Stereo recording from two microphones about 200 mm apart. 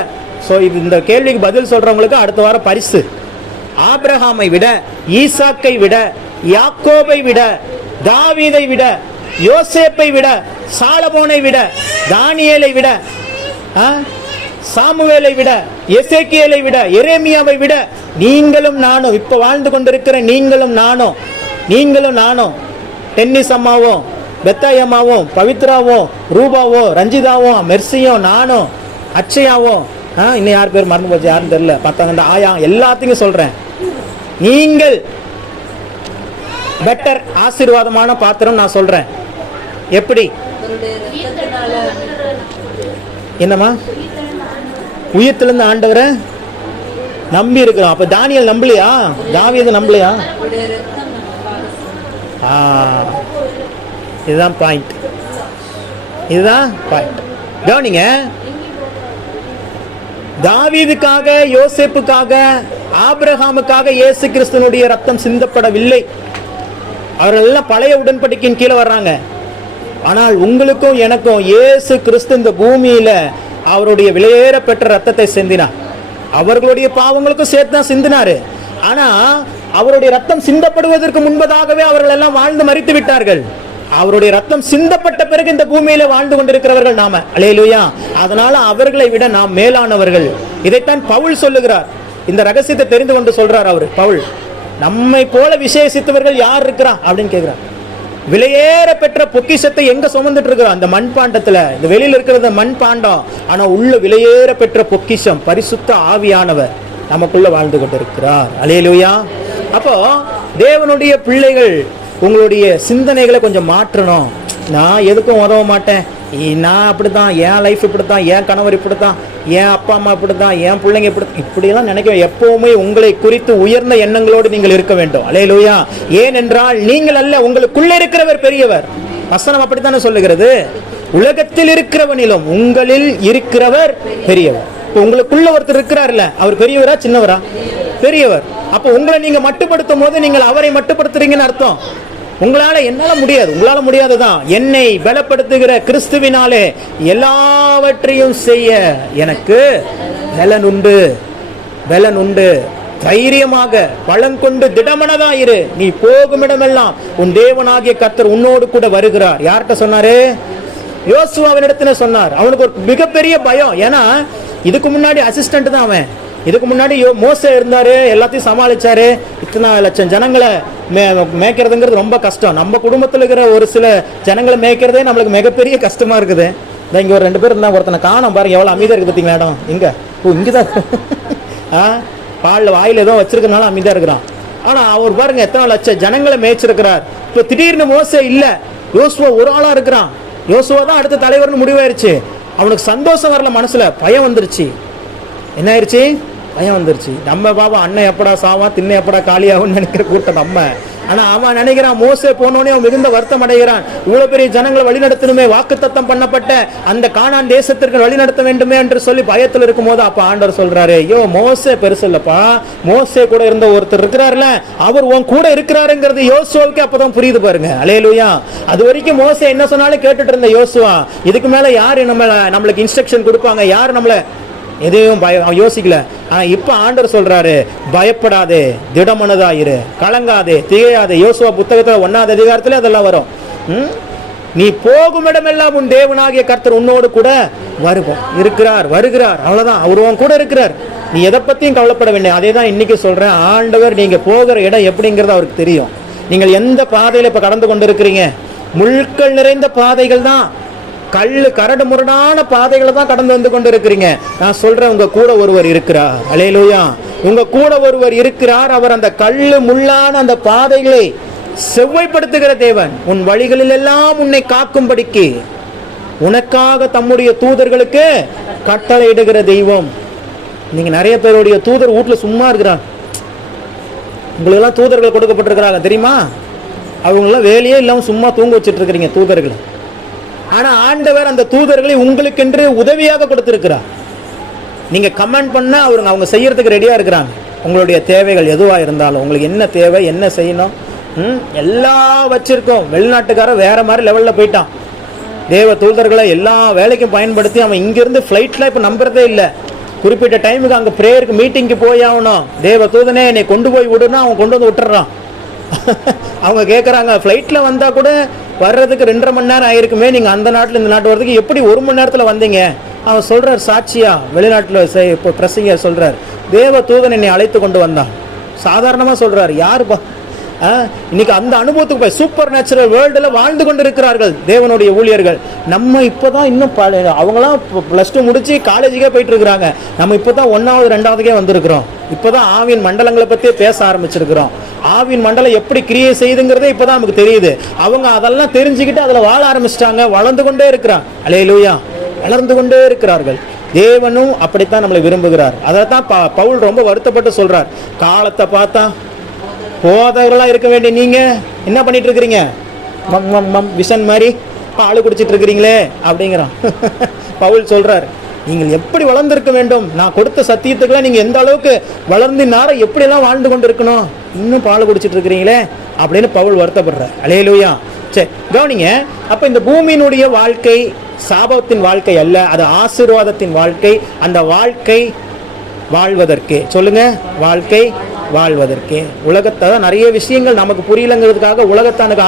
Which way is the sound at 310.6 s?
45° left (ahead or behind).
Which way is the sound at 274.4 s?
40° left (ahead or behind).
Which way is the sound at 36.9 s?
40° left (ahead or behind).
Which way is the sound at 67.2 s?
40° left (ahead or behind).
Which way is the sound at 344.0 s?
45° left (ahead or behind).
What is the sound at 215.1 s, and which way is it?
A man's voice, 35° left (ahead or behind).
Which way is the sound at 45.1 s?
40° left (ahead or behind).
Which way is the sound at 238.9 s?
45° left (ahead or behind).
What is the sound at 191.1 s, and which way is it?
A man's voice, 45° left (ahead or behind).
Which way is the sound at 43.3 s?
45° left (ahead or behind).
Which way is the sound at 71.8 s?
40° left (ahead or behind).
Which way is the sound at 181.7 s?
40° left (ahead or behind).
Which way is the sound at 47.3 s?
35° left (ahead or behind).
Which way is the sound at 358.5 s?
45° left (ahead or behind).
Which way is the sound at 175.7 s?
45° left (ahead or behind).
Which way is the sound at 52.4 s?
45° left (ahead or behind).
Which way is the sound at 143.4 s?
40° left (ahead or behind).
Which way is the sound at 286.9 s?
45° left (ahead or behind).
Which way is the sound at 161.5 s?
40° left (ahead or behind).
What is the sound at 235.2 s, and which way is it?
A man's voice, 45° left (ahead or behind).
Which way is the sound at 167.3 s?
40° left (ahead or behind).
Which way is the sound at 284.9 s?
45° left (ahead or behind).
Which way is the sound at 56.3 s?
45° left (ahead or behind).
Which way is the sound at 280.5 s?
50° left (ahead or behind).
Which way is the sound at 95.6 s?
40° left (ahead or behind).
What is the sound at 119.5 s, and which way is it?
A man's voice, 45° left (ahead or behind).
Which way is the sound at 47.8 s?
40° left (ahead or behind).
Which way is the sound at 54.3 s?
45° left (ahead or behind).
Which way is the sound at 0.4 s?
40° left (ahead or behind).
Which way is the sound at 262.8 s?
45° left (ahead or behind).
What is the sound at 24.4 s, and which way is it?
A man's voice, 40° left (ahead or behind).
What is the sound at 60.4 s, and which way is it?
A man's voice, 40° left (ahead or behind).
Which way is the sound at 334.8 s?
45° left (ahead or behind).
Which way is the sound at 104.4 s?
40° left (ahead or behind).